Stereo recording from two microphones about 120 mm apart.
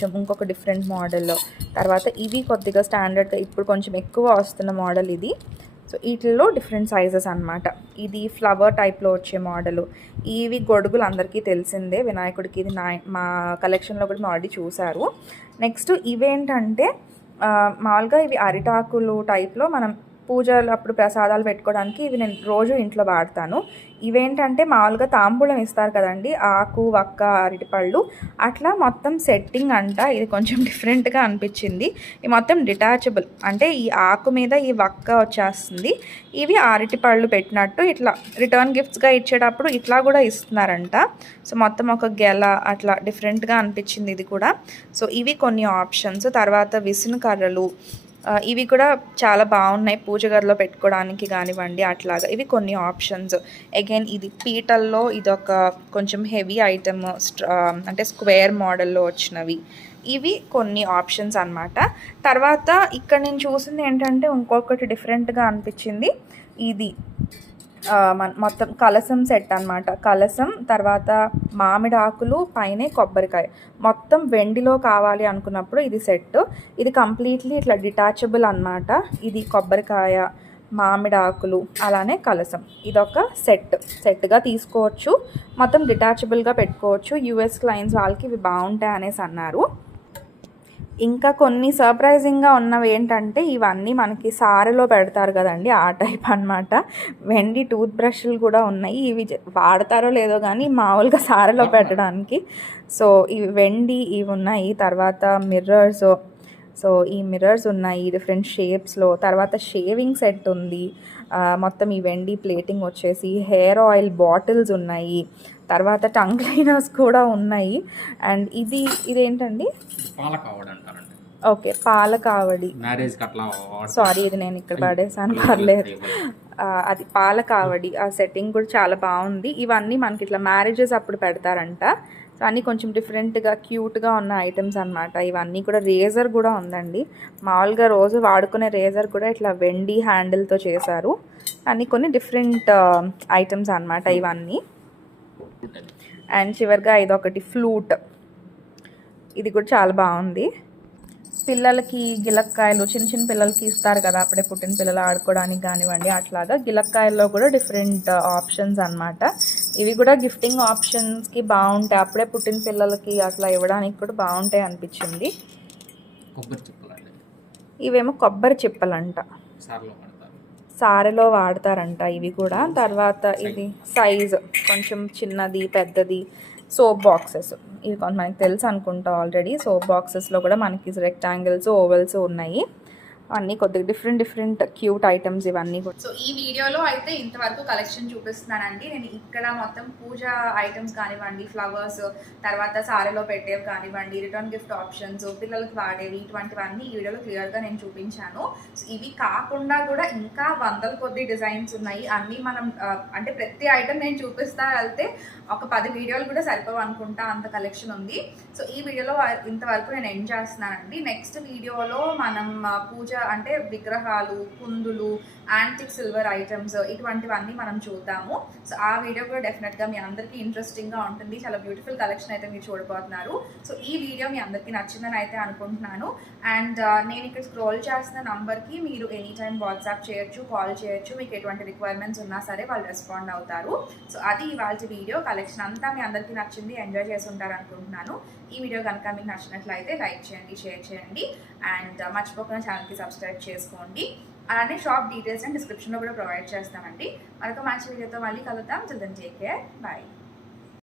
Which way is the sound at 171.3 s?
55° left (ahead or behind).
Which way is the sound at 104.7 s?
30° left (ahead or behind).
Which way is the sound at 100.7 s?
40° left (ahead or behind).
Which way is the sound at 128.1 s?
15° left (ahead or behind).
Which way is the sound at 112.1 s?
45° left (ahead or behind).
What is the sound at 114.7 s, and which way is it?
A woman's voice, 40° left (ahead or behind).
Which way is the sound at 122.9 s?
75° left (ahead or behind).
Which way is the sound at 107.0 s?
45° left (ahead or behind).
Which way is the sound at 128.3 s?
30° left (ahead or behind).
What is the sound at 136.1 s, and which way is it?
A woman's voice, 30° left (ahead or behind).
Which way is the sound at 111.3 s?
35° left (ahead or behind).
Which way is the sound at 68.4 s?
25° left (ahead or behind).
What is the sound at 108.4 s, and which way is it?
A woman's voice, 50° left (ahead or behind).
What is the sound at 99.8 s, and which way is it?
A woman's voice, 80° left.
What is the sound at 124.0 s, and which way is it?
A woman's voice, 30° left (ahead or behind).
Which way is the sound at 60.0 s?
20° left (ahead or behind).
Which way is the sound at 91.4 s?
50° left (ahead or behind).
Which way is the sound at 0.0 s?
35° left (ahead or behind).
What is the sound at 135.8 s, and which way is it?
A woman's voice, 50° left (ahead or behind).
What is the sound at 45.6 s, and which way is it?
A woman's voice, 10° left (ahead or behind).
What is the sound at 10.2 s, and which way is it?
A woman's voice, 35° left (ahead or behind).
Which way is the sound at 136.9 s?
30° left (ahead or behind).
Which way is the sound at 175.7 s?
35° left (ahead or behind).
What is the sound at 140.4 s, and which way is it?
A woman's voice, 30° left (ahead or behind).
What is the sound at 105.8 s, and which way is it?
A woman's voice, 20° left (ahead or behind).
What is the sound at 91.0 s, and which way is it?
A woman's voice, 50° left (ahead or behind).